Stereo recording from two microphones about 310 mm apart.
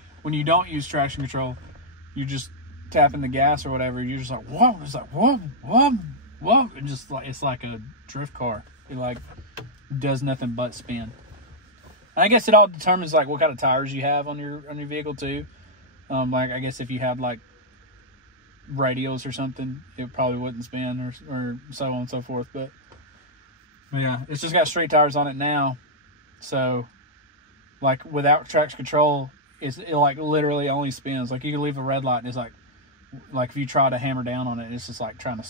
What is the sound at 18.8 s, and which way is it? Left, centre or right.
Speech, right.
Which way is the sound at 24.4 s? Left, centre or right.
Right.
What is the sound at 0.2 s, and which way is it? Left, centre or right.
A man's voice, right.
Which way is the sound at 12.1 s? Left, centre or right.
Right.